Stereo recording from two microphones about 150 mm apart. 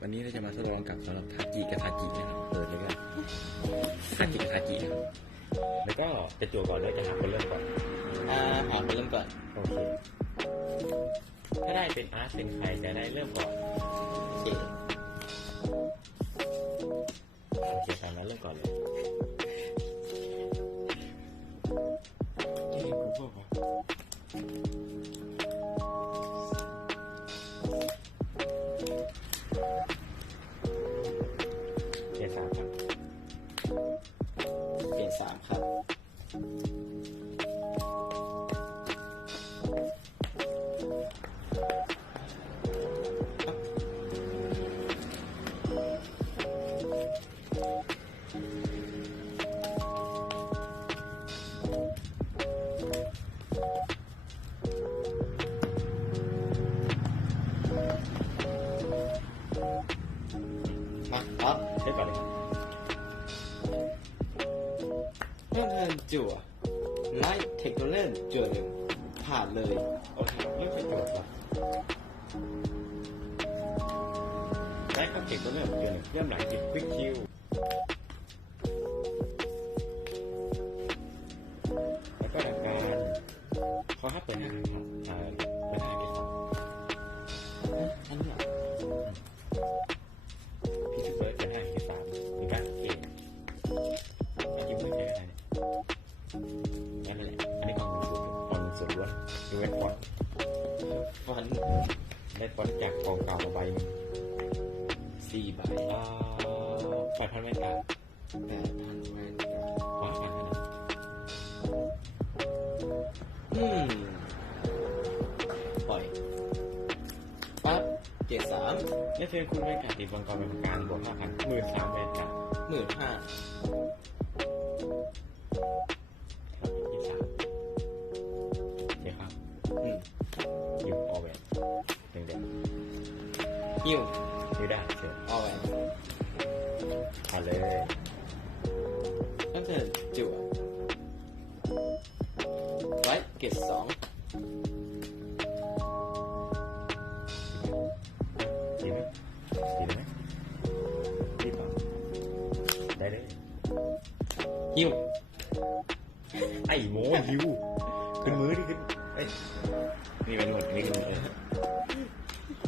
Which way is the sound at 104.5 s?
Centre (ahead or behind).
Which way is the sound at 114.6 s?
Centre (ahead or behind).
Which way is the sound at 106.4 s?
Centre (ahead or behind).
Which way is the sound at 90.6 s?
Centre (ahead or behind).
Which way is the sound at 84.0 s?
55° right (ahead or behind).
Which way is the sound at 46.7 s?
Centre (ahead or behind).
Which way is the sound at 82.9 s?
Centre (ahead or behind).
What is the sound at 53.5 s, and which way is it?
Telephone dialing, centre (ahead or behind).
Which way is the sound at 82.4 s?
60° right (ahead or behind).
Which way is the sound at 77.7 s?
Centre (ahead or behind).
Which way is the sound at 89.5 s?
Centre (ahead or behind).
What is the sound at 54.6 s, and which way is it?
Music, centre (ahead or behind).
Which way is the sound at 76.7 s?
Centre (ahead or behind).